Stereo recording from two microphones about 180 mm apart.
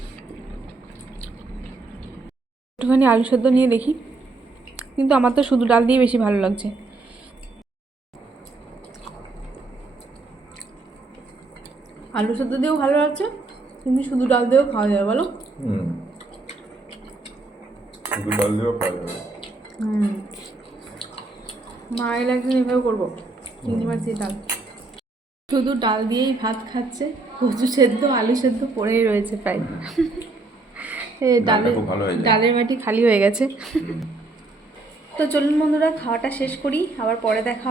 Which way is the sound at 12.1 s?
5° left (ahead or behind).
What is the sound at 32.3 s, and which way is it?
A woman's voice, 30° right (ahead or behind).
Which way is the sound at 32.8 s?
10° right (ahead or behind).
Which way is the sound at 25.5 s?
25° right (ahead or behind).